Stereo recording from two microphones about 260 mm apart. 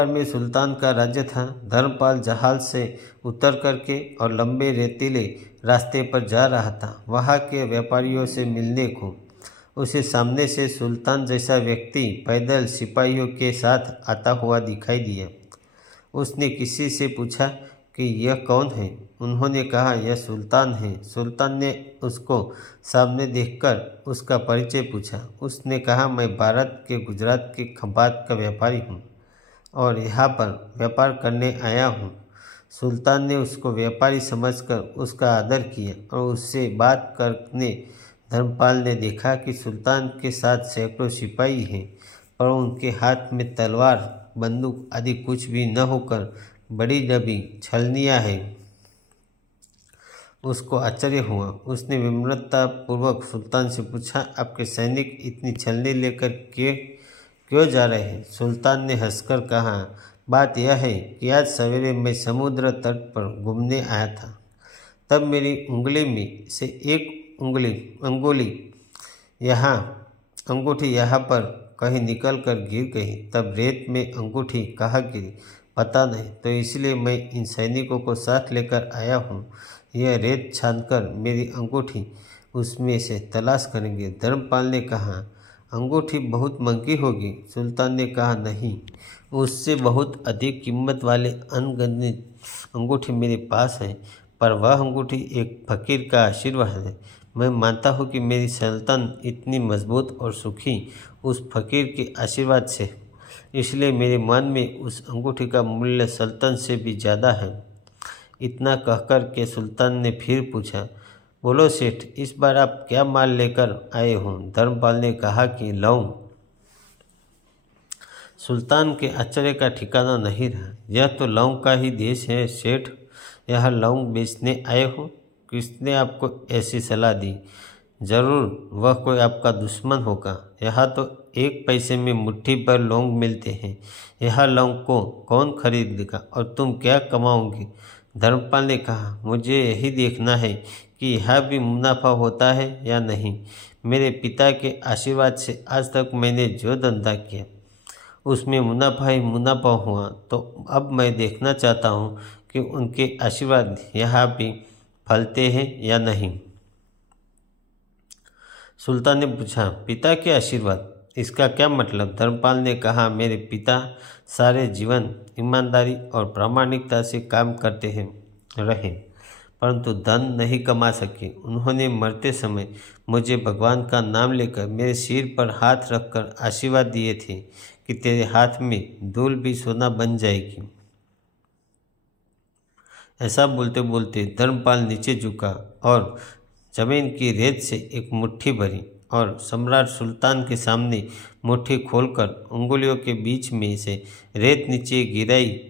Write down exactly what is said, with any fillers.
में सुल्तान का राज्य था। धर्मपाल जहाज से उतर करके और लंबे रेतीले रास्ते पर जा रहा था वहाँ के व्यापारियों से मिलने को। उसे सामने से सुल्तान जैसा व्यक्ति पैदल सिपाहियों के साथ आता हुआ दिखाई दिया। उसने किसी से पूछा कि यह कौन है। उन्होंने कहा यह सुल्तान है। सुल्तान ने उसको सामने देखकर उसका परिचय पूछा। उसने कहा मैं भारत के गुजरात के खंभात का व्यापारी हूँ और यहाँ पर व्यापार करने आया हूँ। सुल्तान ने उसको व्यापारी समझकर उसका आदर किया और उससे बात करने धर्मपाल ने देखा कि सुल्तान के साथ सैकड़ों सिपाही हैं, पर उनके हाथ में तलवार बंदूक आदि कुछ भी न होकर बड़ी डबी छलनियाँ हैं। उसको आश्चर्य हुआ। उसने विनम्रतापूर्वक सुल्तान से पूछा आपके सैनिक इतनी छलनी लेकर के क्यों जा रहे हैं। सुल्तान ने हंसकर कहा बात यह है कि आज सवेरे मैं समुद्र तट पर घूमने आया था, तब मेरी उंगली में से एक उंगली अंगुली यहाँ अंगूठी यहाँ पर कहीं निकल कर गिर गई। तब रेत में अंगूठी कहाँ गिरी पता नहीं, तो इसलिए मैं इन सैनिकों को साथ लेकर आया हूँ। यह रेत छानकर मेरी अंगूठी उसमें से तलाश करेंगे। धर्मपाल ने कहा अंगूठी बहुत महंगी होगी। सुल्तान ने कहा नहीं, उससे बहुत अधिक कीमत वाले अनगिनत अंगूठी मेरे पास है, पर वह अंगूठी एक फकीर का आशीर्वाद है। मैं मानता हूँ कि मेरी सल्तनत इतनी मजबूत और सुखी उस फकीर के आशीर्वाद से, इसलिए मेरे मन में उस अंगूठी का मूल्य सल्तनत से भी ज़्यादा है। इतना कहकर के सुल्तान ने फिर पूछा बोलो सेठ इस बार आप क्या माल लेकर आए हो। धर्मपाल ने कहा कि लौंग। सुल्तान के आश्चर्य का ठिकाना नहीं रहा। यह तो लौंग का ही देश है सेठ, यह लौंग बेचने आए हो। किसने आपको ऐसी सलाह दी? जरूर वह कोई आपका दुश्मन होगा। यहाँ तो एक पैसे में मुट्ठी भर लौंग मिलते हैं। यह लौंग को कौन खरीदेगा और तुम क्या कमाओगे? धर्मपाल ने कहा मुझे यही देखना है कि यहाँ भी मुनाफा होता है या नहीं। मेरे पिता के आशीर्वाद से आज तक मैंने जो धंधा किया उसमें मुनाफा ही मुनाफा हुआ, तो अब मैं देखना चाहता हूँ कि उनके आशीर्वाद यहाँ भी फलते हैं या नहीं। सुल्तान ने पूछा पिता के आशीर्वाद, इसका क्या मतलब? धर्मपाल ने कहा मेरे पिता सारे जीवन ईमानदारी और प्रामाणिकता से काम करते हैं रहे, परंतु धन नहीं कमा सके। उन्होंने मरते समय मुझे भगवान का नाम लेकर मेरे सिर पर हाथ रखकर आशीर्वाद दिए थे कि तेरे हाथ में धूल भी सोना बन जाएगी। ऐसा बोलते बोलते धर्मपाल नीचे झुका और जमीन की रेत से एक मुट्ठी भरी और सम्राट सुल्तान के सामने मुट्ठी खोलकर उंगलियों के बीच में से रेत नीचे गिराई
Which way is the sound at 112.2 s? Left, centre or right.
Centre.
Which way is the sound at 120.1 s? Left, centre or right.
Centre.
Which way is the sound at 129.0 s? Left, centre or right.
Centre.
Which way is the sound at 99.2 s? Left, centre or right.
Centre.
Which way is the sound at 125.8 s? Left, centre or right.
Left.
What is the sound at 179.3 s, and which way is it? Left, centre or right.
Speech, centre.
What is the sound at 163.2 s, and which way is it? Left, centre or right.
Speech, left.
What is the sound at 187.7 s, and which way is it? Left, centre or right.
A man's voice, left.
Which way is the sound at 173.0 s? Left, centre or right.
Left.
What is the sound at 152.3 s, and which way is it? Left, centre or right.
Speech, left.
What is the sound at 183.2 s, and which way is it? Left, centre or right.
Speech, centre.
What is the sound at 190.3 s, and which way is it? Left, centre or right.
Speech, centre.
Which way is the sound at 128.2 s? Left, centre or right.
Left.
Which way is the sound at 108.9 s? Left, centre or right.
Centre.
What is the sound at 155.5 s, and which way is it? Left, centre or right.
Speech, left.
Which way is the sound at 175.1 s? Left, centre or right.
Left.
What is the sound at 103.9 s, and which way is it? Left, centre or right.
A man's voice, centre.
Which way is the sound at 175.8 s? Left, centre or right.
Centre.